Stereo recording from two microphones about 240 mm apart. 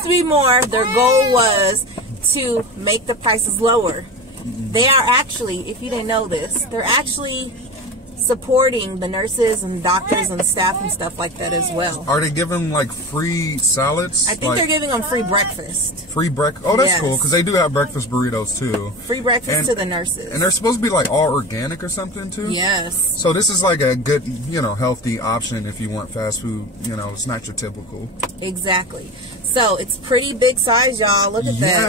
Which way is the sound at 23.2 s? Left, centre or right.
Centre.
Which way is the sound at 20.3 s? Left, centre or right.
Centre.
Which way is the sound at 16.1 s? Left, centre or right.
Centre.